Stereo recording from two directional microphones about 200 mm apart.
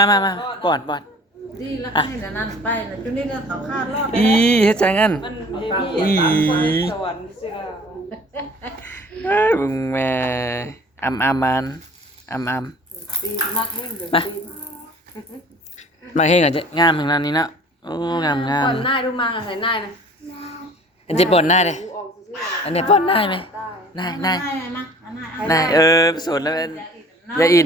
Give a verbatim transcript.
มามากอดบอดดีแล้วให้แต่นั่นไปแล้วจนนี้ก็เขาคาดรอดอีเฮ็ดจังงั้นอีสวรรค์สิล่ะเอ้ยบึงแม่อำอำมันอำอำตีมักเฮงนะมักเฮงอาจจะงามถึงนั้นนี่เนาะโอ้งามงามปอนหน้าดูมังใส่หน้านะอันจะปอนหน้าเลยอันนี้ปอนหน้าไหมหน้าหน้าหน้าเออสนแล้วเป็นยาอิน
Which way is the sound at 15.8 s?
35° left (ahead or behind).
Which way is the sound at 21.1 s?
30° left (ahead or behind).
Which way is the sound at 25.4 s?
15° left (ahead or behind).